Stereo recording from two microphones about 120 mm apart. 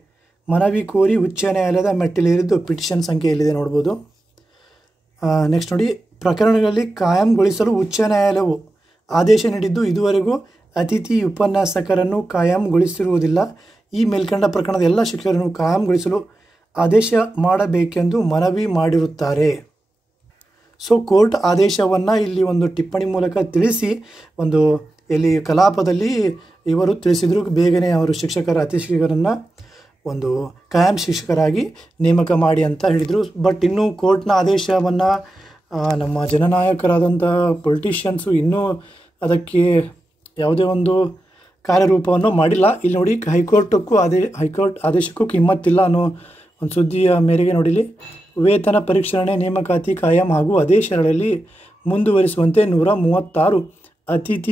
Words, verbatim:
ಮನವಿ ಕೋರಿ ಉಚ್ಚ ನ್ಯಾಯಾಲಯದ ಮೆಟ್ಟಿಲೇರಿದ್ದು ಪಿಟಿಷನ್ ಸಂಖ್ಯೆ ಎಲ್ಲಿದೆ ನೋಡ್ಬೋದು. ನೆಕ್ಸ್ಟ್ ನೋಡಿ, ಪ್ರಕರಣಗಳಲ್ಲಿ ಕಾಯಂಗೊಳಿಸಲು ಉಚ್ಚ ನ್ಯಾಯಾಲಯವು ಆದೇಶ ನೀಡಿದ್ದು ಇದುವರೆಗೂ ಅತಿಥಿ ಉಪನ್ಯಾಸಕರನ್ನು ಕಾಯಂಗೊಳಿಸಿರುವುದಿಲ್ಲ. ಈ ಮೇಲ್ಕಂಡ ಪ್ರಕರಣದ ಎಲ್ಲ ಶಿಕ್ಷಕರನ್ನು ಕಾಯಂಗೊಳಿಸಲು ಆದೇಶ ಮಾಡಬೇಕೆಂದು ಮನವಿ ಮಾಡಿರುತ್ತಾರೆ. ಸೊ ಕೋರ್ಟ್ ಆದೇಶವನ್ನು ಇಲ್ಲಿ ಒಂದು ಟಿಪ್ಪಣಿ ಮೂಲಕ ತಿಳಿಸಿ ಒಂದು ಇಲ್ಲಿ ಕಲಾಪದಲ್ಲಿ ಇವರು ತಿಳಿಸಿದ್ರು, ಬೇಗನೆ ಅವರು ಶಿಕ್ಷಕರ ಅತಿಥಿ ಶಿಕ್ಷಕರನ್ನು ಒಂದು ಕಾಯಂ ಶಿಕ್ಷಕರಾಗಿ ನೇಮಕ ಮಾಡಿ ಅಂತ ಹೇಳಿದರು. ಬಟ್ ಇನ್ನೂ ಕೋರ್ಟ್ನ ಆದೇಶವನ್ನು ನಮ್ಮ ಜನನಾಯಕರಾದಂಥ ಪೊಲಿಟಿಷಿಯನ್ಸು ಇನ್ನೂ ಅದಕ್ಕೆ ಯಾವುದೇ ಒಂದು ಕಾರ್ಯರೂಪವನ್ನು ಮಾಡಿಲ್ಲ. ಇಲ್ಲಿ ನೋಡಿ, ಹೈಕೋರ್ಟಕ್ಕೂ ಆದೇ ಹೈಕೋರ್ಟ್ ಆದೇಶಕ್ಕೂ ಕಿಮ್ಮತ್ತಿಲ್ಲ ಅನ್ನೋ ಒಂದು ಸುದ್ದಿಯ ಮೇರೆಗೆ ನೋಡಿಲಿ, ವೇತನ ಪರಿಷ್ಕರಣೆ, ನೇಮಕಾತಿ ಕಾಯಂ ಹಾಗೂ ಆದೇಶಗಳಲ್ಲಿ ಮುಂದುವರಿಸುವಂತೆ ನೂರ ಮೂವತ್ತಾರು ಅತಿಥಿ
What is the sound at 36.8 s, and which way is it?
Speech, 15° left (ahead or behind).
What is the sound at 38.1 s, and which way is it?
Speech, 30° left (ahead or behind).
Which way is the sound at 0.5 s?
10° right (ahead or behind).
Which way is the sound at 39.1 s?
40° left (ahead or behind).